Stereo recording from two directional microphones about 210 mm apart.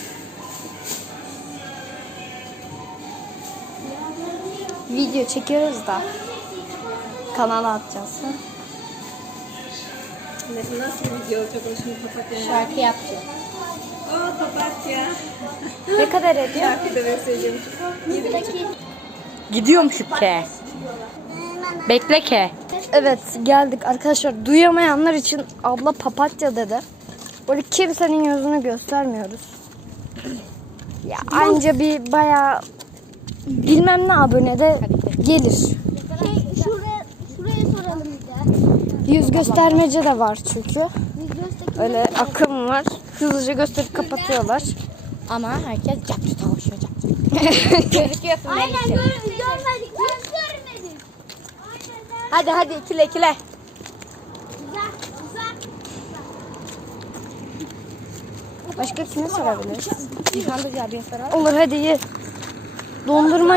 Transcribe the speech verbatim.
Video çekiyoruz da kanala atacağız. Nasıl video olacak o şimdi papatya? Şarkı yapacağım. Oo papatya. Ne kadar ediyor? Şarkı da ben söyleyeceğim. Gidiyorum şu ke. Bekle ke. Evet geldik arkadaşlar. Duyamayanlar için abla papatya dedi. Böyle kimsenin yüzünü göstermiyoruz. Ya anca bir bayağı bilmem ne abonede gelir. Şey, şuraya, şuraya soralım bir de. Yüz göstermece de var çünkü. Öyle akım var. Hızlıca gösterip kapatıyorlar. Ama herkes capçı tavşıyor capçı. Gözüküyorsun. Aynen görmedik. Görmedik. Görmedik. Hadi hadi ikile ikile. Güzel güzel. Başka kime sorabiliriz? Olur hadi ye. Dondurma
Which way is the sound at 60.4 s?
5° right (ahead or behind).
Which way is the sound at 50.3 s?
25° left (ahead or behind).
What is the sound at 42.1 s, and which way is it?
Speech, centre (ahead or behind).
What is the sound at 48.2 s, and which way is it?
Speech, 5° right (ahead or behind).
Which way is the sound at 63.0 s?
5° left (ahead or behind).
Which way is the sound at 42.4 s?
10° left (ahead or behind).